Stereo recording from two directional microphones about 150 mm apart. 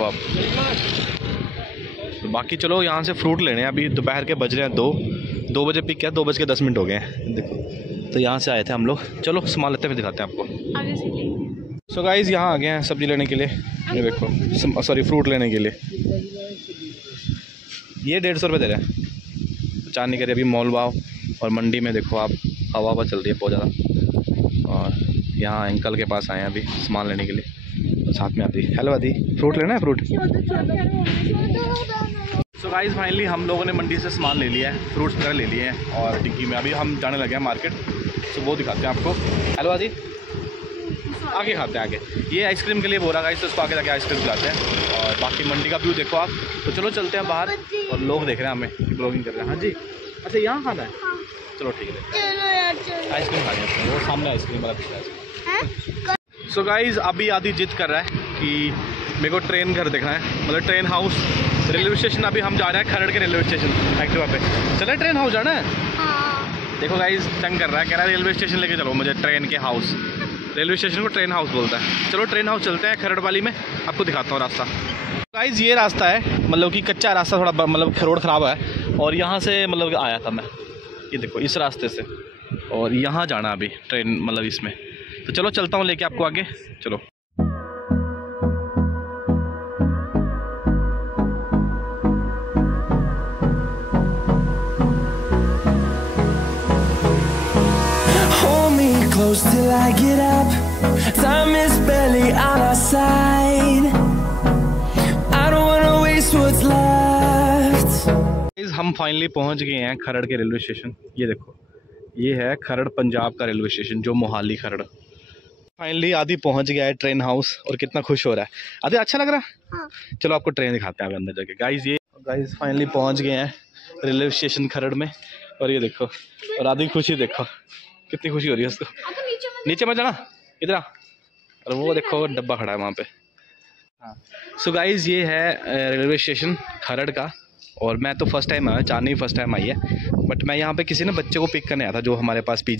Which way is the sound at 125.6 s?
30° right (ahead or behind).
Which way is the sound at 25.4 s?
20° right (ahead or behind).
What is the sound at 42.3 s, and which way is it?
Speech, 10° right (ahead or behind).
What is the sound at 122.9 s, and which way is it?
Speech, 15° right (ahead or behind).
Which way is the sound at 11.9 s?
Centre (ahead or behind).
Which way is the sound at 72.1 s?
Centre (ahead or behind).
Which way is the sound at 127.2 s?
25° right (ahead or behind).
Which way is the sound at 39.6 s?
5° left (ahead or behind).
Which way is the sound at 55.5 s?
25° right (ahead or behind).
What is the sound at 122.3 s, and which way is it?
Speech, 25° right (ahead or behind).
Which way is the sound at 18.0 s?
15° right (ahead or behind).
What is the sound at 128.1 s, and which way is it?
Speech, 10° right (ahead or behind).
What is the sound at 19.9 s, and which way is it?
Speech, 10° right (ahead or behind).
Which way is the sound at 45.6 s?
25° right (ahead or behind).